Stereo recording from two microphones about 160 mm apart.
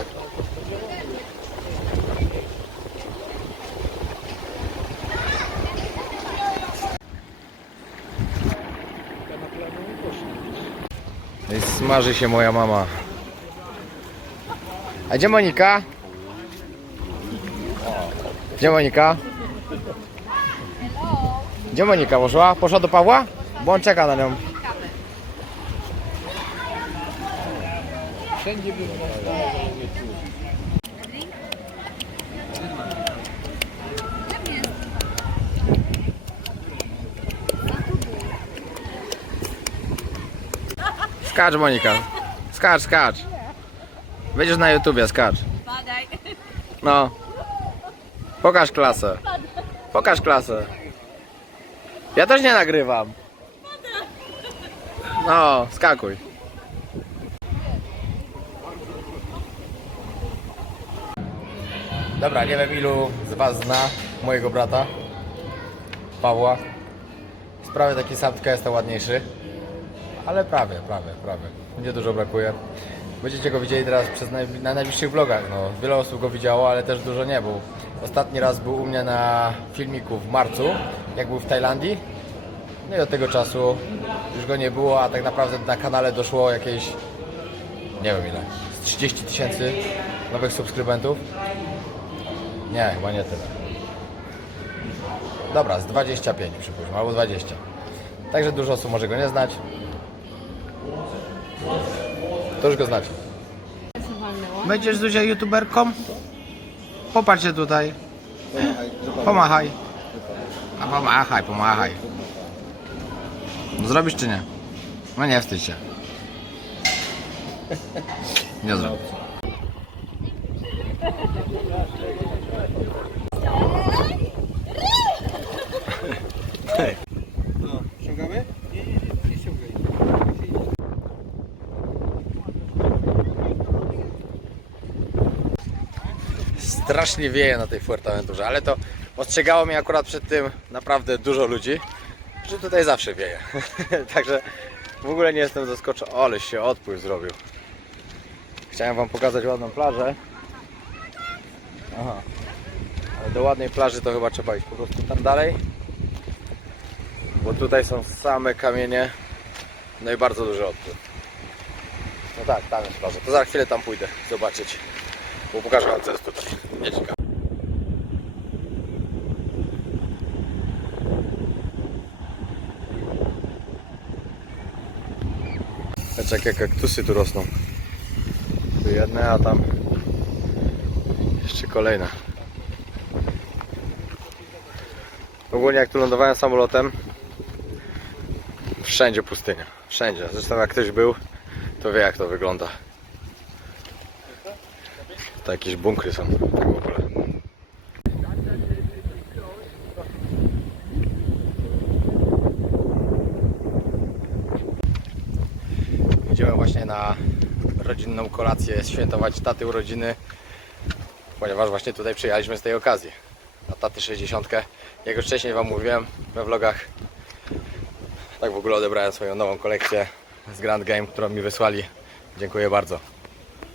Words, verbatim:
Smaży się moja mama. A gdzie Monika? Gdzie Monika? Gdzie Monika poszła? Poszła do Pawła? Bo on czeka na nią. Wszędzie by Skacz, Monika. Skacz, skacz. Będziesz na YouTubie, skacz. No. Pokaż klasę. Pokaż klasę. Ja też nie nagrywam. No, skakuj. Dobra, nie wiem ilu z was zna mojego brata Pawła. Z prawie taki samtka jest to ładniejszy. Ale prawie, prawie, prawie. Nie dużo brakuje. Będziecie go widzieli teraz przez naj, na najbliższych vlogach. No, wiele osób go widziało, ale też dużo nie był. Ostatni raz był u mnie na filmiku w marcu, jak był w Tajlandii. No i od tego czasu już go nie było, a tak naprawdę na kanale doszło jakieś, nie wiem ile, trzydzieści tysięcy nowych subskrybentów. Nie, chyba nie tyle. Dobra, z dwadzieścia pięć przypuśćmy, albo dwadzieścia. Także dużo osób może go nie znać. To już go znacie. Będziesz Zuzia youtuberką? Popatrzcie tutaj. Pomachaj. A pomachaj, pomachaj. Zrobisz czy nie? No nie wstydź się. Nie zrobię. No, ściągamy? Nie, nie, nie, nie ściągaj. Strasznie wieje na tej Fuerteventurze, ale to ostrzegało mnie akurat przed tym naprawdę dużo ludzi, że tutaj zawsze wieje. Także w ogóle nie jestem zaskoczony. Ale się odpływ zrobił. Chciałem wam pokazać ładną plażę. Aha. Ale do ładnej plaży to chyba trzeba iść po prostu tam dalej. Bo tutaj są same kamienie. No i bardzo duży odpływ. No tak, tam jest plaża. To za chwilę tam pójdę zobaczyć. Bo pokażę wam co jest tutaj. Nie ciekawe. Patrz jakie kaktusy tu rosną. Tu jedne, a tam jeszcze kolejne. Ogólnie jak tu lądowałem samolotem, wszędzie pustynia. Wszędzie. Zresztą jak ktoś był, to wie jak to wygląda. To jakieś bunkry są w ogóle. Idziemy właśnie na rodzinną kolację, świętować taty urodziny, ponieważ właśnie tutaj przyjechaliśmy z tej okazji. Na taty sześćdziesiątkę. Jak już wcześniej wam mówiłem we vlogach, tak w ogóle odebrałem swoją nową kolekcję z Grand Game, którą mi wysłali. Dziękuję bardzo.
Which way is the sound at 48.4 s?
5° left (ahead or behind).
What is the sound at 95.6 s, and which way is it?
A man's voice, 10° right (ahead or behind).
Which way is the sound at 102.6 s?
10° right (ahead or behind).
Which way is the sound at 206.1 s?
Centre (ahead or behind).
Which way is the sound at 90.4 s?
10° right (ahead or behind).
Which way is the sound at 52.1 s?
Centre (ahead or behind).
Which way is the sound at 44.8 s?
5° left (ahead or behind).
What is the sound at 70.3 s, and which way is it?
Speech, 10° right (ahead or behind).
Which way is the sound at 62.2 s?
10° right (ahead or behind).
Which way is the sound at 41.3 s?
5° left (ahead or behind).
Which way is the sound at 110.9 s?
Centre (ahead or behind).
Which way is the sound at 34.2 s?
65° left (ahead or behind).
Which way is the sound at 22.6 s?
5° left (ahead or behind).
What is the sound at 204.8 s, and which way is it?
Boat, centre (ahead or behind).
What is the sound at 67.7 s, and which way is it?
Speech, 10° right (ahead or behind).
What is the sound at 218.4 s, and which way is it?
Speech, centre (ahead or behind).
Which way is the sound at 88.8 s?
10° right (ahead or behind).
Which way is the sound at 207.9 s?
Centre (ahead or behind).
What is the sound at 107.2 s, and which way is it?
A man's voice, 5° left (ahead or behind).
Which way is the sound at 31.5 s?
60° left (ahead or behind).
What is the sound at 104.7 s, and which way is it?
A man's voice, 5° left (ahead or behind).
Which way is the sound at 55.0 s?
Centre (ahead or behind).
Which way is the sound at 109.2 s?
5° left (ahead or behind).